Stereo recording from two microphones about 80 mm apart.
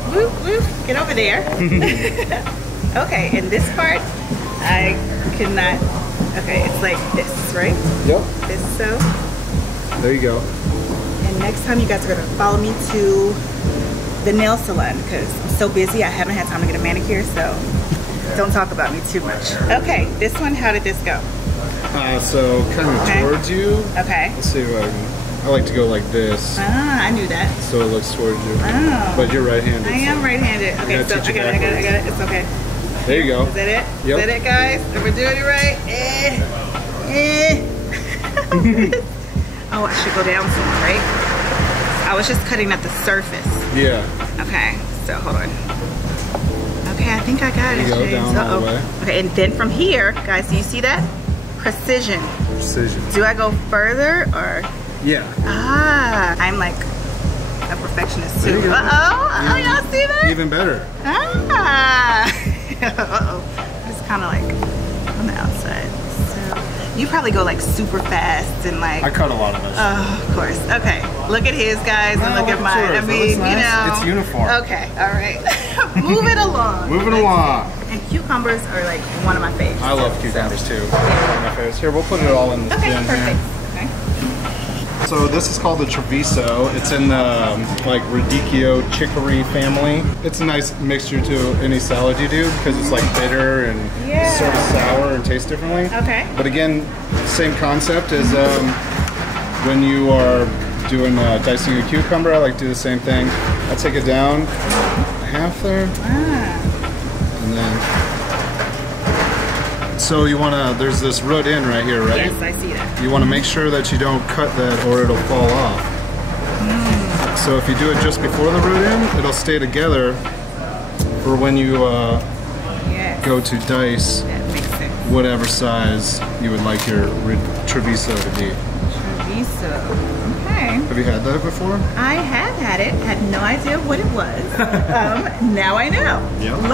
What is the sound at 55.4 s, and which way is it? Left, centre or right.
Speech, centre.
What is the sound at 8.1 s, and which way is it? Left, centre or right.
Speech, left.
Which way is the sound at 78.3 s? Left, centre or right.
Centre.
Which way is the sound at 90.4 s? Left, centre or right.
Centre.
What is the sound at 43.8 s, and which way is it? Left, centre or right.
Speech, left.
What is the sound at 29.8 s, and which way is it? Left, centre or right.
Speech, centre.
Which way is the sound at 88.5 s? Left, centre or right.
Centre.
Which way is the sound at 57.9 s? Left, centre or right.
Centre.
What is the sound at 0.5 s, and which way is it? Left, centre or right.
Speech, centre.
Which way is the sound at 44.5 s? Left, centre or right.
Centre.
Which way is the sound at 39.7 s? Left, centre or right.
Centre.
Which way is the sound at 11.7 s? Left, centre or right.
Centre.